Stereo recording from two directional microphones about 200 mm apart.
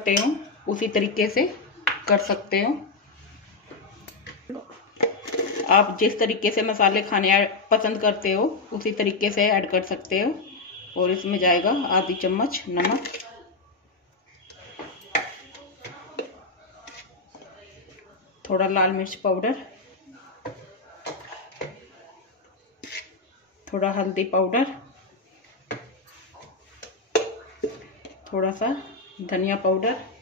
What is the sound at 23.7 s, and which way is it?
Speech, 40° left (ahead or behind).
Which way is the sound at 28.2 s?
40° left (ahead or behind).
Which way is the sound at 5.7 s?
45° left (ahead or behind).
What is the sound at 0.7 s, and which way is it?
A woman's voice, 40° left (ahead or behind).